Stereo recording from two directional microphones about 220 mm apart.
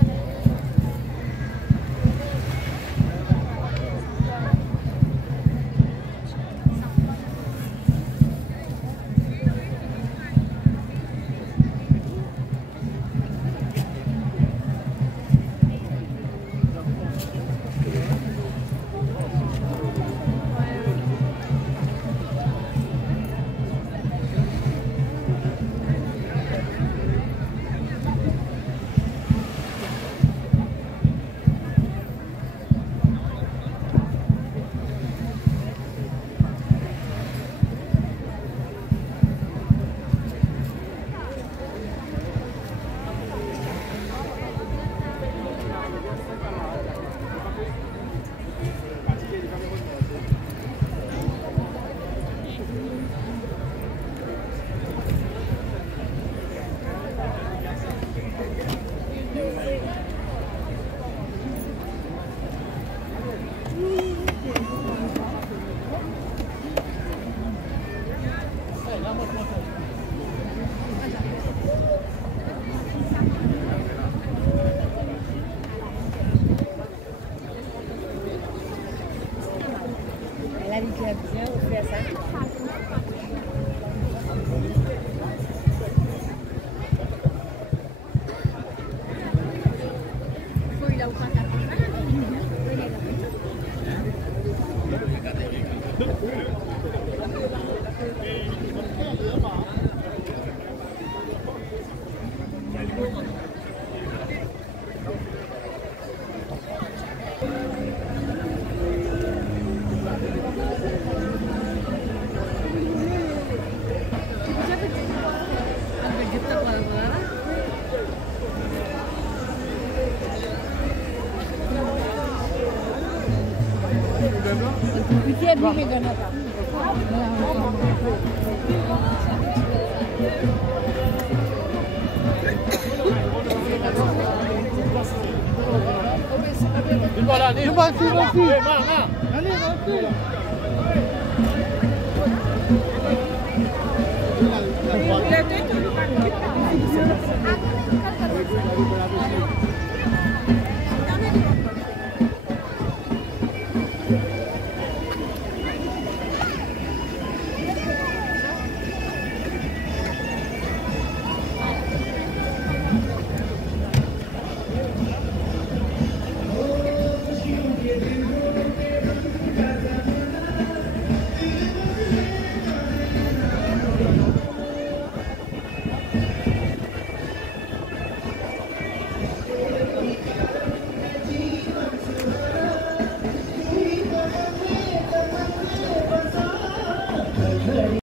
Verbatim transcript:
Dia भी में करना था Voilà, allez, vas-y, vas-y. Allez, vas-y.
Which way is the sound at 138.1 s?
35° right (ahead or behind).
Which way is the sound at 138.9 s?
40° right (ahead or behind).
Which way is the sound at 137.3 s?
5° right (ahead or behind).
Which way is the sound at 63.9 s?
35° right (ahead or behind).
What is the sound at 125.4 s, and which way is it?
Speech, 25° left (ahead or behind).